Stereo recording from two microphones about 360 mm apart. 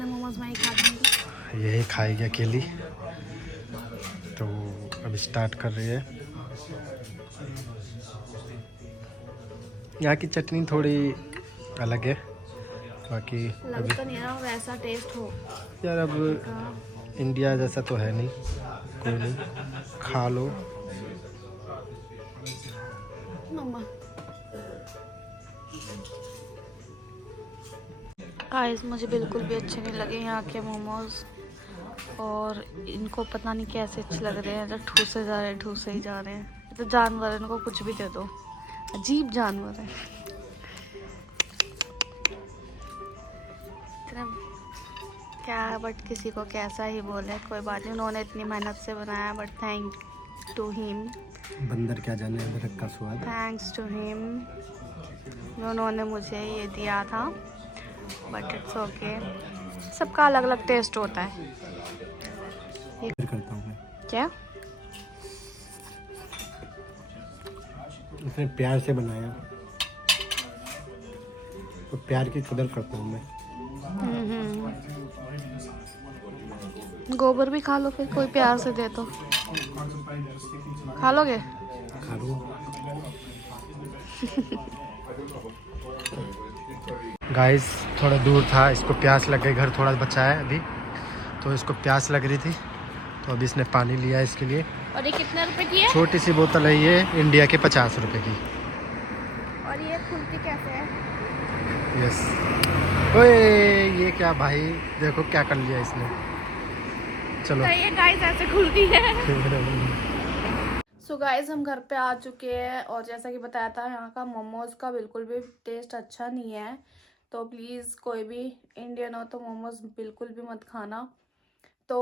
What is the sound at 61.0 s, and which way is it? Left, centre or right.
A woman's voice, centre.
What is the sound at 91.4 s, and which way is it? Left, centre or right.
Speech, centre.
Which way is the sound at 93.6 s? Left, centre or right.
Centre.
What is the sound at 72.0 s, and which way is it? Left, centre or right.
A man's voice, centre.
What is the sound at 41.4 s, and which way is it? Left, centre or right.
Finger snapping, centre.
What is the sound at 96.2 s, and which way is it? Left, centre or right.
Speech, centre.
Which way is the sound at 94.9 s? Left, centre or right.
Right.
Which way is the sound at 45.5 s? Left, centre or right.
Centre.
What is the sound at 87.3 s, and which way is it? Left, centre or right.
Speech, centre.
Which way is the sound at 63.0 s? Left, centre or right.
Centre.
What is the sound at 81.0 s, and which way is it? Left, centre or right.
A woman's voice, centre.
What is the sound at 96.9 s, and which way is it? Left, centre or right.
Speech, right.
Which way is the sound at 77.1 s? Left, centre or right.
Centre.